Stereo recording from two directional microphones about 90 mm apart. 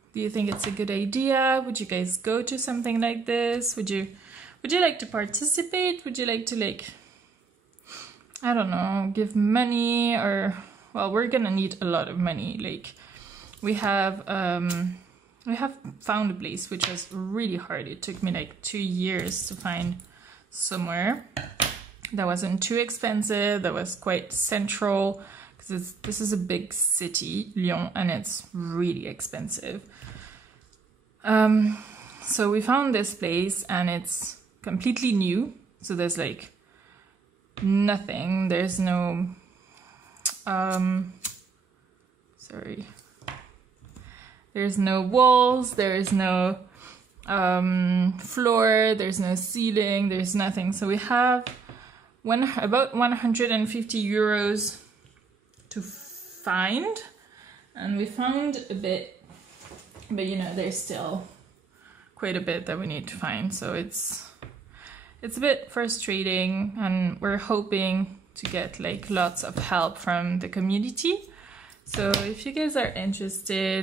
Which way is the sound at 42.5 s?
25° right (ahead or behind).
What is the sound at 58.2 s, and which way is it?
Speech, 90° right.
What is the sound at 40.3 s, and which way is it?
Speech, 20° right (ahead or behind).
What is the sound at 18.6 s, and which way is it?
A woman's voice, 20° right (ahead or behind).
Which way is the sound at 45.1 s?
20° right (ahead or behind).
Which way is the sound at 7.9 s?
30° right (ahead or behind).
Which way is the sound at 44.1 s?
25° right (ahead or behind).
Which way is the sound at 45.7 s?
40° right (ahead or behind).